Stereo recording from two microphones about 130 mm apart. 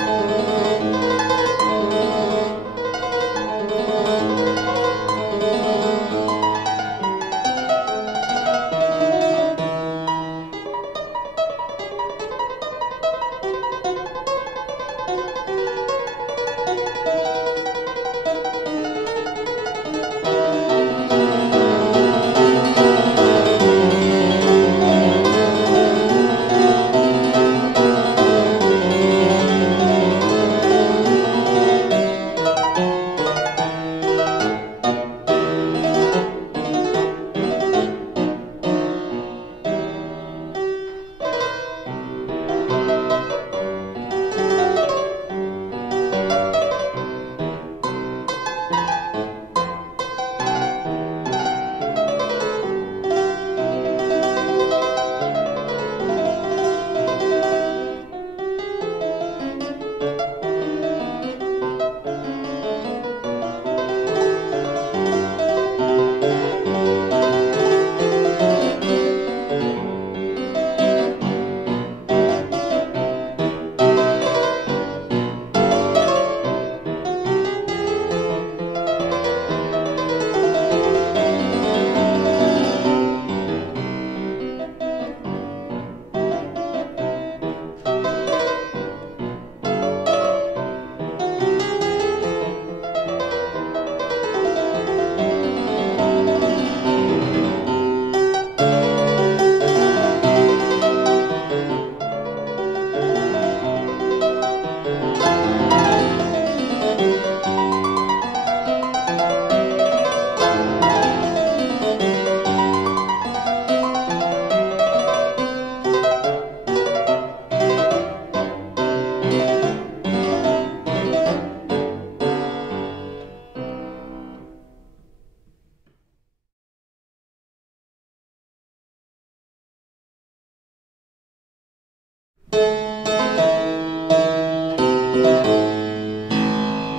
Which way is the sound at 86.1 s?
40° right (ahead or behind).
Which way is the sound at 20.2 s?
40° right (ahead or behind).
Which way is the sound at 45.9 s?
35° right (ahead or behind).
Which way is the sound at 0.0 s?
40° right (ahead or behind).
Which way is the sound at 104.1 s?
35° right (ahead or behind).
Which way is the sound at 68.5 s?
40° right (ahead or behind).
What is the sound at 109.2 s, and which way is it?
Music, 35° right (ahead or behind).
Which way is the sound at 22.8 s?
40° right (ahead or behind).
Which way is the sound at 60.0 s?
40° right (ahead or behind).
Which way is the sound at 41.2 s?
35° right (ahead or behind).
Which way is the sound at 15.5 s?
35° right (ahead or behind).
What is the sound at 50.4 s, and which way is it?
Music, 35° right (ahead or behind).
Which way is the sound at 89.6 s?
35° right (ahead or behind).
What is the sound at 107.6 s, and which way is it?
Music, 35° right (ahead or behind).